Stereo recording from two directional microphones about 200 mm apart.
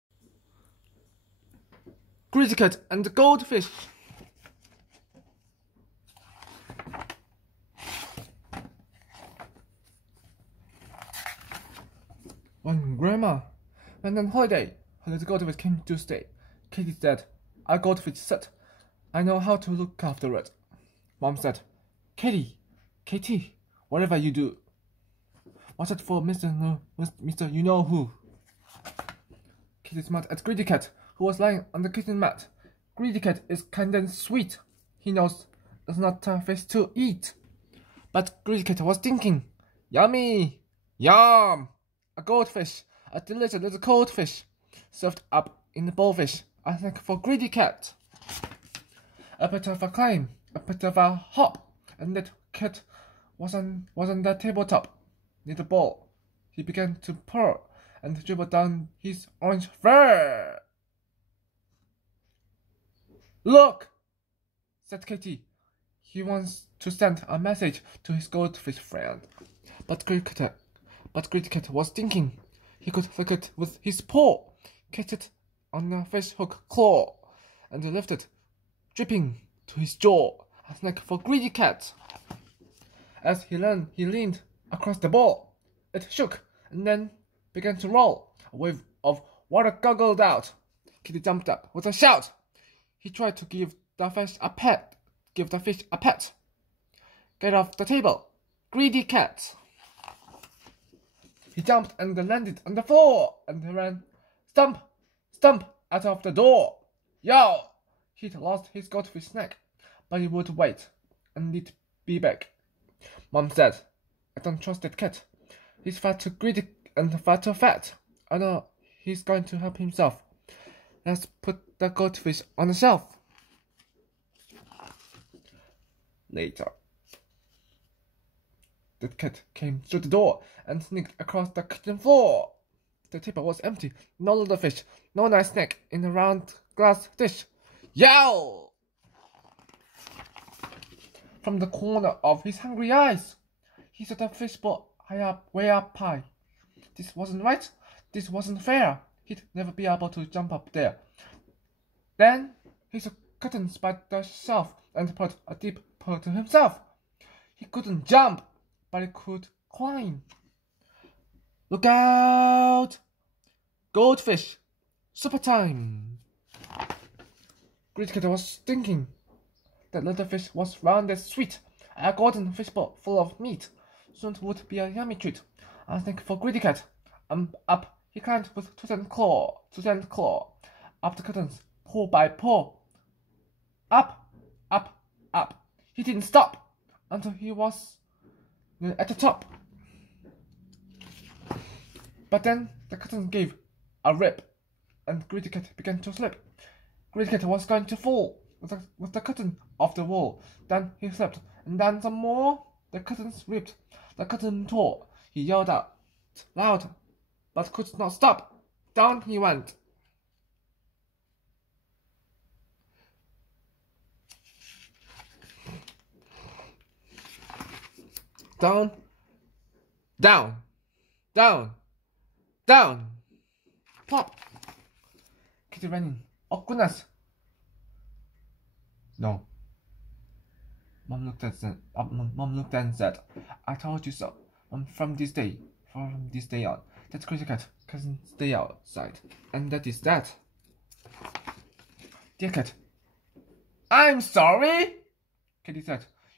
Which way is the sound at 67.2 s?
50° right (ahead or behind).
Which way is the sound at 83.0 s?
55° right (ahead or behind).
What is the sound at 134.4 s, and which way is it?
Speech, 55° right (ahead or behind).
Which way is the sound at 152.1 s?
50° right (ahead or behind).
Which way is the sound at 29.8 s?
45° right (ahead or behind).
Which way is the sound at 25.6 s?
35° right (ahead or behind).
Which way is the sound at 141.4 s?
50° right (ahead or behind).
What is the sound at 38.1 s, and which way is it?
Speech, 40° right (ahead or behind).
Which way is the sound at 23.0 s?
35° right (ahead or behind).